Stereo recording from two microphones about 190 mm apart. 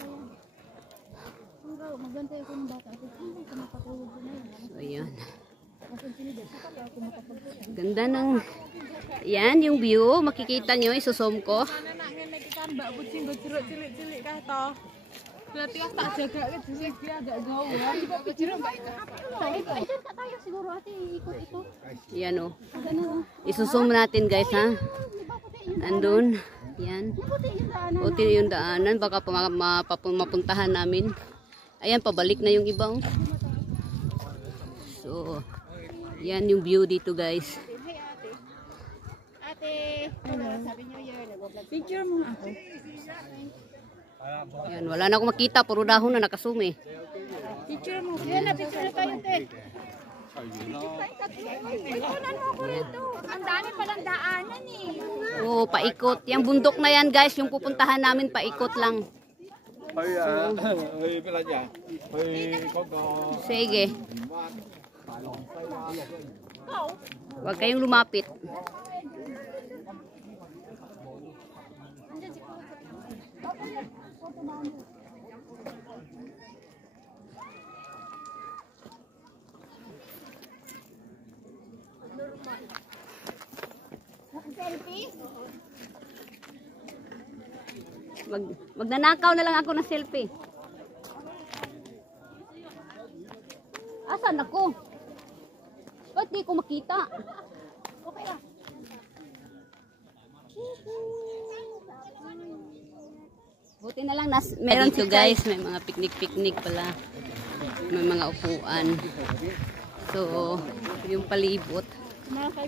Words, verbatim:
Maganda yung bata. So, ayan. Ganda ng... Ayan, yung view. Makikita nyo, isusum ko. Berarti tak jaga ke jenis dia agak jauh ya. Tayo siguro ate ikot ito. Yan o. Isusum natin guys ha. Nandun. Yan. Puti yung daanan. Baka mapuntahan namin. Ayan, pabalik na yung iba. So, yan yung view dito guys. Ate, sabi niyo yun. Picture mo ako. Yan, wala na akong makita. Puro dahon na nakasumi. Picture mo. Yan na, picture na tayo, te. Ikunan mo ako rito. Ang dami palang daanan eh. Oo, paikot. Yung bundok na yan guys, yung pupuntahan namin, paikot lang. Sige. Huwag kayong lumapit. Mag magnanakaw na lang ako ng selfie. Asan ako? Ba't di ko makita? Okay lang. Buti na lang nas meron dito guys, may mga picnic-picnic pala. May mga upuan. So, yung palibot.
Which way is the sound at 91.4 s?
Centre (ahead or behind).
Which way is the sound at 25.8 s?
5° left (ahead or behind).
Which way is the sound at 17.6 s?
5° right (ahead or behind).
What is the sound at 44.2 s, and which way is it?
A man's voice, 50° right (ahead or behind).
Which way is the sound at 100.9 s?
35° right (ahead or behind).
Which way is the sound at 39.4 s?
65° left (ahead or behind).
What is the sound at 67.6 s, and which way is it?
Speech, 5° left (ahead or behind).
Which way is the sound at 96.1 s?
25° right (ahead or behind).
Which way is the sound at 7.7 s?
5° right (ahead or behind).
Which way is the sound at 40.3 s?
55° left (ahead or behind).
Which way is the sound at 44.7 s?
5° right (ahead or behind).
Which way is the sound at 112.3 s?
40° right (ahead or behind).